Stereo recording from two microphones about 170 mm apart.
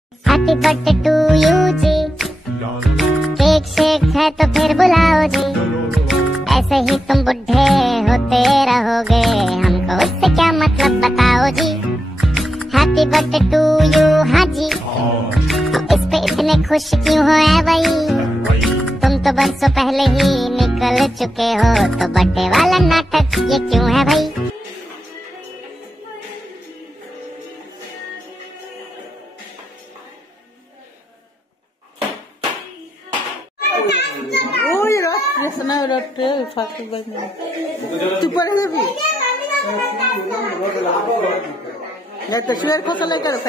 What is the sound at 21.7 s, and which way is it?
Music, centre (ahead or behind).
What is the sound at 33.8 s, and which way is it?
Children playing, 80° left.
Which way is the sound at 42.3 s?
25° left (ahead or behind).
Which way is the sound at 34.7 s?
15° left (ahead or behind).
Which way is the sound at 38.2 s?
25° left (ahead or behind).